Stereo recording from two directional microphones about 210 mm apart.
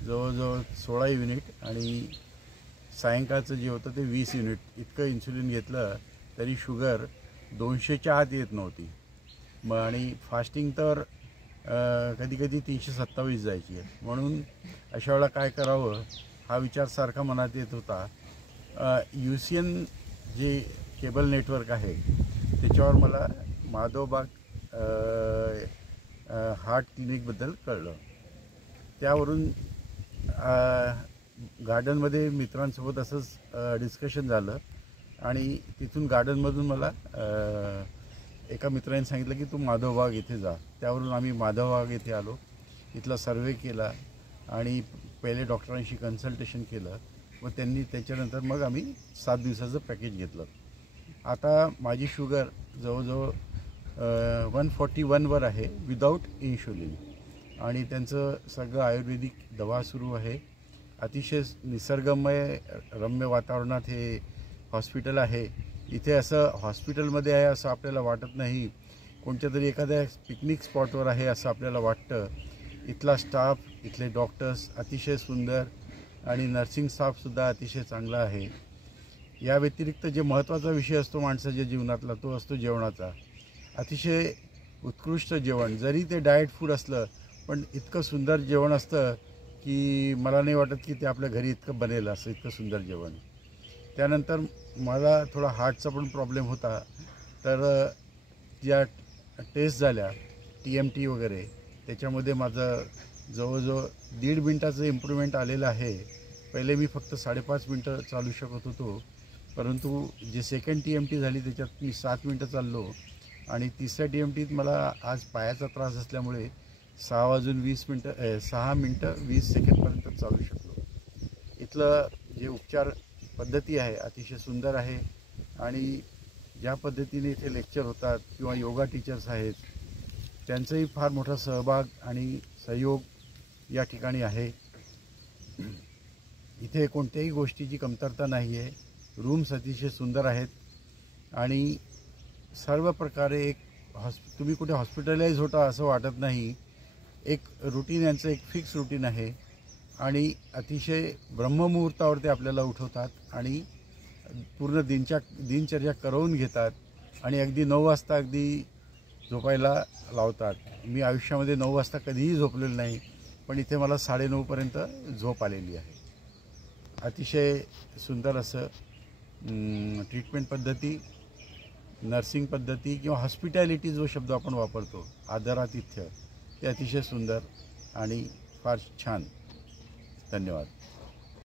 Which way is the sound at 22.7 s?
15° right (ahead or behind).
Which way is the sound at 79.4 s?
15° right (ahead or behind).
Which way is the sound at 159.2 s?
15° right (ahead or behind).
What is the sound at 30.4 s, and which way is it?
Speech, 15° right (ahead or behind).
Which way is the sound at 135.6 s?
15° right (ahead or behind).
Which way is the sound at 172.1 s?
15° right (ahead or behind).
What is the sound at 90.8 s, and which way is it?
Speech, 15° right (ahead or behind).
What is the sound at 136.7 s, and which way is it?
Speech, 15° right (ahead or behind).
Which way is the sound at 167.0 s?
15° right (ahead or behind).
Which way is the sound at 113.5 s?
15° right (ahead or behind).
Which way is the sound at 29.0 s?
20° right (ahead or behind).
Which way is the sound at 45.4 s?
15° right (ahead or behind).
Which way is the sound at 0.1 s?
15° right (ahead or behind).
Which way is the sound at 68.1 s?
15° right (ahead or behind).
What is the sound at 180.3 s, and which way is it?
Speech, 15° right (ahead or behind).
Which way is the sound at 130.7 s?
15° right (ahead or behind).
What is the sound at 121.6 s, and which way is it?
Speech, 15° right (ahead or behind).